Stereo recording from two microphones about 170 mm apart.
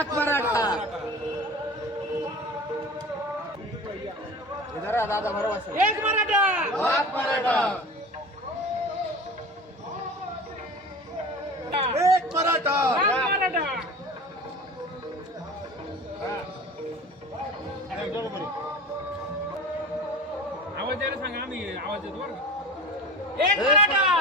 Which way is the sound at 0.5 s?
20° left (ahead or behind).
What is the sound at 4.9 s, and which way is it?
Speech, 15° left (ahead or behind).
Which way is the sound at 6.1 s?
10° right (ahead or behind).